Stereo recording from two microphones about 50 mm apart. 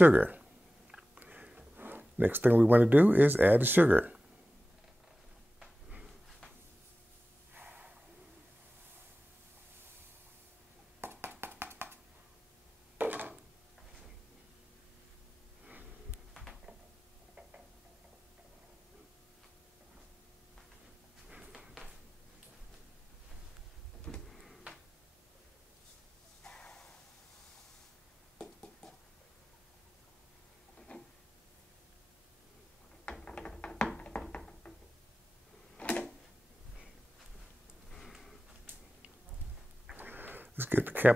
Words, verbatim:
sugar. Next thing we want to do is add the sugar. Let's get the cap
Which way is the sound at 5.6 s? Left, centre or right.
Centre.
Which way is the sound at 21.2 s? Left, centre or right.
Centre.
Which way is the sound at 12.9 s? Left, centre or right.
Right.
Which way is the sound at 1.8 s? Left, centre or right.
Right.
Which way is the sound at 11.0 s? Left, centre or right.
Right.